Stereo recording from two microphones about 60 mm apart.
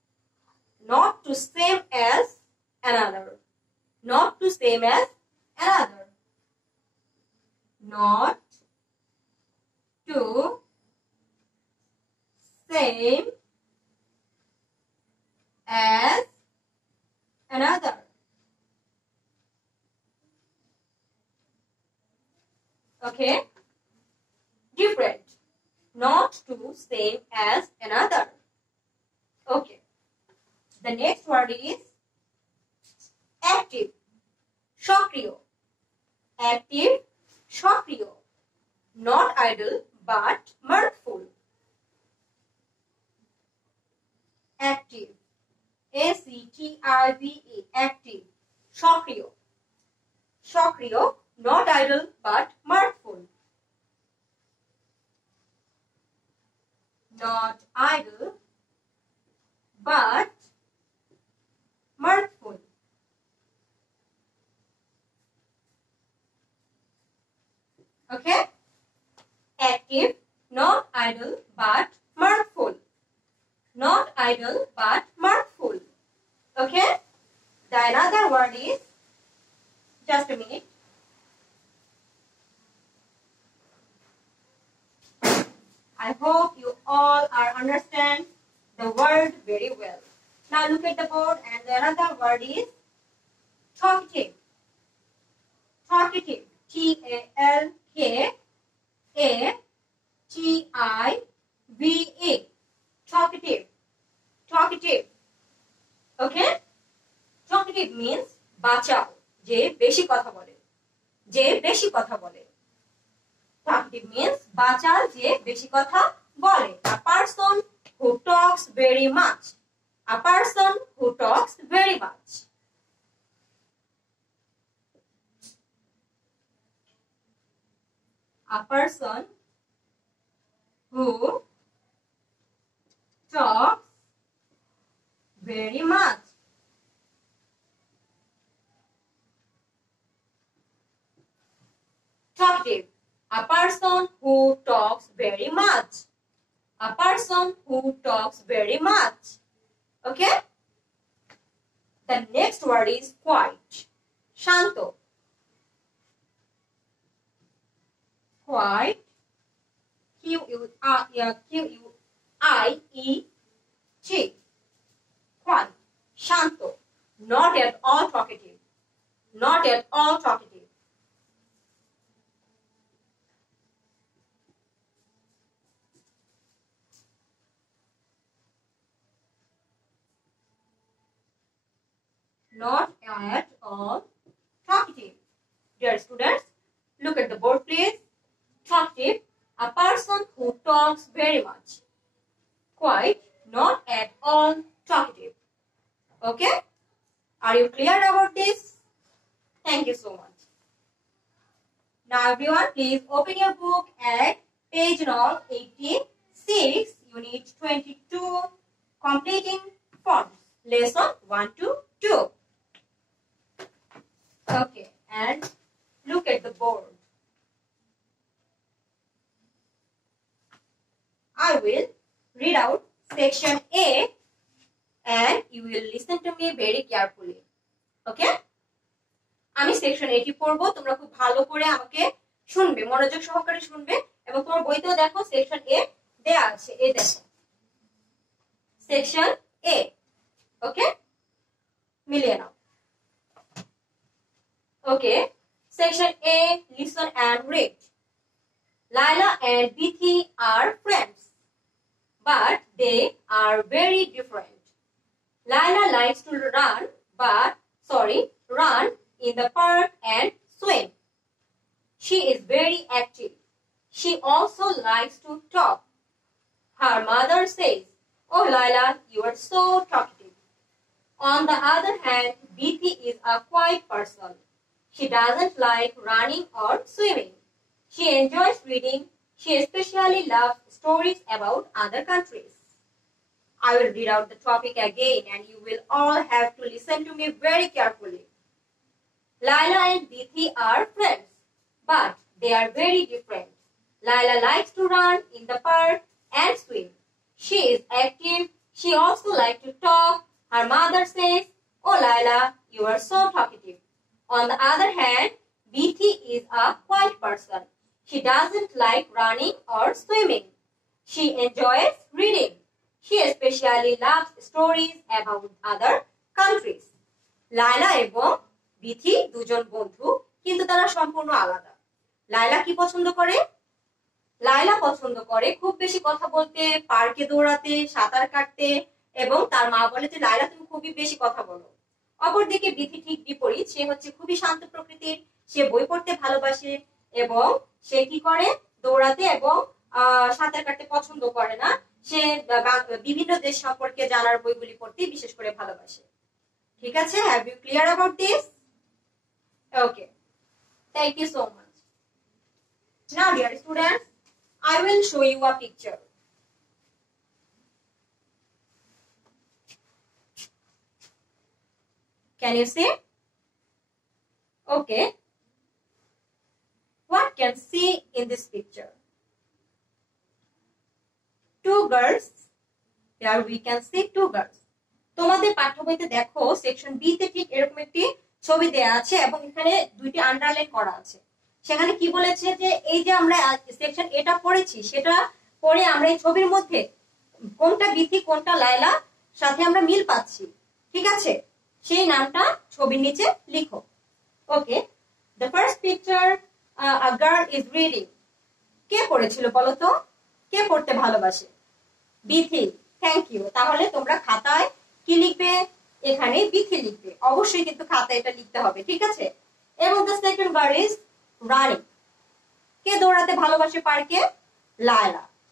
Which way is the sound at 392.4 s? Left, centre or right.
Left.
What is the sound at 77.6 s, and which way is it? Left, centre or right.
A woman's voice, left.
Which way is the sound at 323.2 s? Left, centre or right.
Left.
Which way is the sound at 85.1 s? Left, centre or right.
Left.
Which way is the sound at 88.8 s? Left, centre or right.
Left.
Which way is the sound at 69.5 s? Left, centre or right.
Left.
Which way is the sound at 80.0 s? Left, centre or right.
Left.